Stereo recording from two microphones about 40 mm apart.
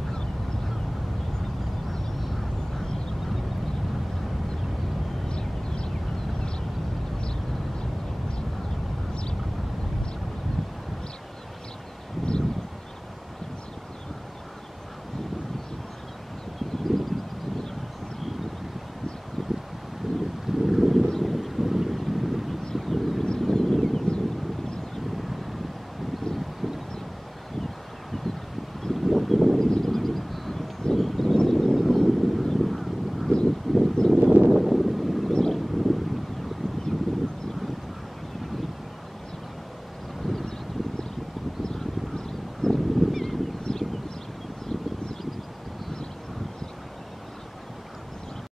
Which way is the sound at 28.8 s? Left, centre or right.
Centre.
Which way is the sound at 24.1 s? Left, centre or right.
Left.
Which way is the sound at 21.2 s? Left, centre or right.
Centre.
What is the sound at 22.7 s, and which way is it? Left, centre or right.
Vehicle, centre.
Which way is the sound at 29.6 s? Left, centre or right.
Centre.